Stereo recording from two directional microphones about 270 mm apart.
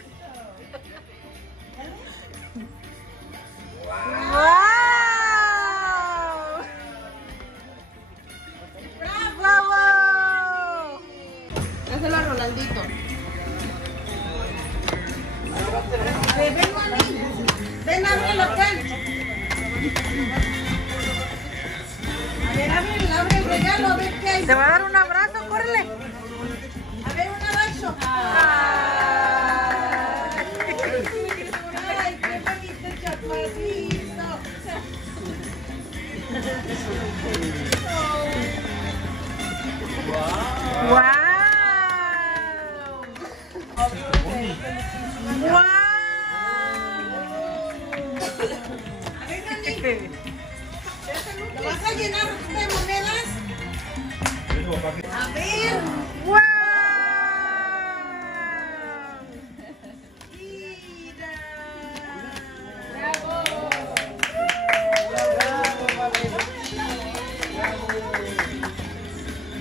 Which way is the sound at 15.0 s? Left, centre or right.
Right.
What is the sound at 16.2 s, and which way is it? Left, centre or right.
Music, right.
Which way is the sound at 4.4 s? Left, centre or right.
Centre.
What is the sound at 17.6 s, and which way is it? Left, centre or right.
Music, centre.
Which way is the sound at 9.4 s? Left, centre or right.
Centre.